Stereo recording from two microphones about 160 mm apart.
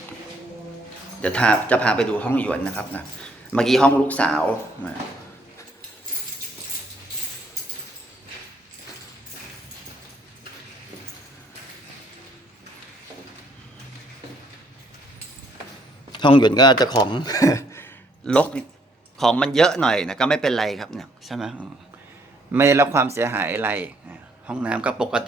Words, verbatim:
เดี๋ยวจะพาไปดูห้องหยวนนะครับนะเมื่อกี้ห้องลูกสาวห้องหยวนก็จะของ รกของมันเยอะหน่อยนะก็ไม่เป็นไรครับเนี่ยใช่ไหมไม่ได้รับความเสียหายอะไรห้องน้ำก็ปกติ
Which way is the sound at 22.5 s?
15° right (ahead or behind).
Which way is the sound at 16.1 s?
30° left (ahead or behind).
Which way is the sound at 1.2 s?
5° left (ahead or behind).